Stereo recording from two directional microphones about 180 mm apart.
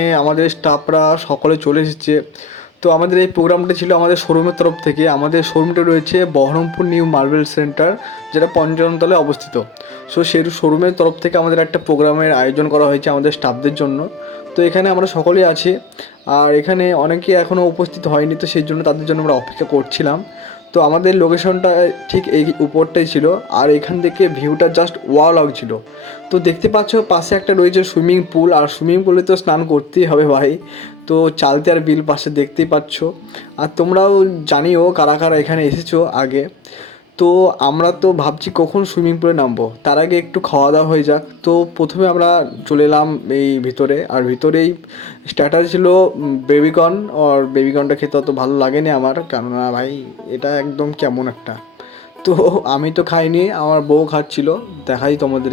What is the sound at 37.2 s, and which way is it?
Speech, 35° left (ahead or behind).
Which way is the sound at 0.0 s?
40° left (ahead or behind).